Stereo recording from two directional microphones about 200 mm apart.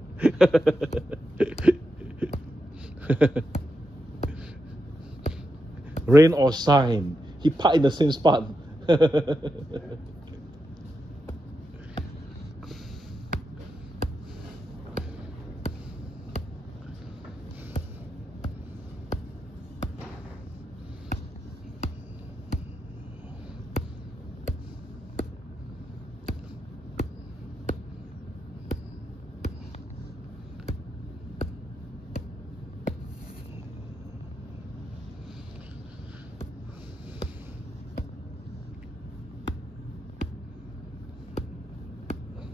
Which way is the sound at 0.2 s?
5° right (ahead or behind).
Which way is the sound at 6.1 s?
15° right (ahead or behind).